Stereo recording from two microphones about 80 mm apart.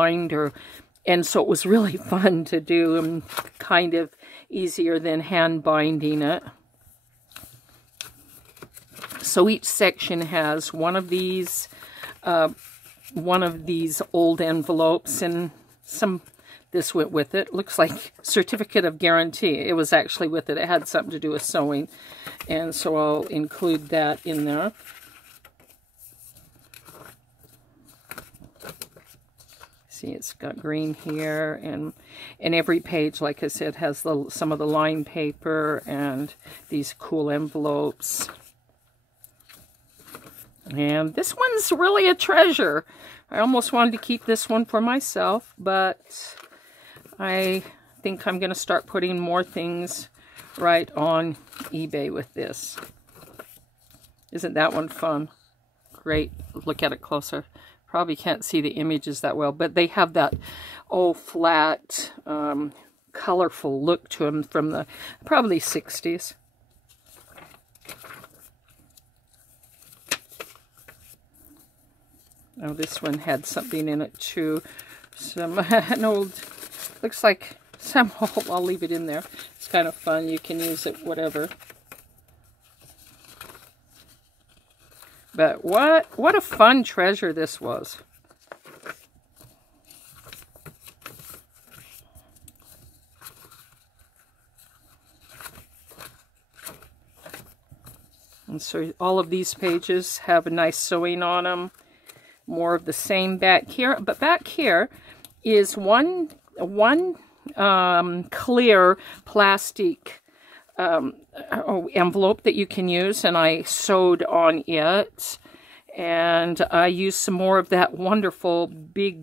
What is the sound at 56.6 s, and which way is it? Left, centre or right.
Speech, right.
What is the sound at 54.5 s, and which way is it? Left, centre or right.
Speech, right.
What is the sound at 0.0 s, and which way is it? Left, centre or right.
Speech, right.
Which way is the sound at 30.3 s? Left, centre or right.
Right.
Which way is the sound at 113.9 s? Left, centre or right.
Right.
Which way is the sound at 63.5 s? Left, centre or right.
Right.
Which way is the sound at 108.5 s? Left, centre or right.
Right.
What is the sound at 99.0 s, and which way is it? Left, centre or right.
Speech, right.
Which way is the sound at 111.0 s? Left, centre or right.
Centre.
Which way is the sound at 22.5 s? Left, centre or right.
Right.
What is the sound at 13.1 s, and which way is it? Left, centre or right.
Speech, right.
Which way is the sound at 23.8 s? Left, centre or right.
Right.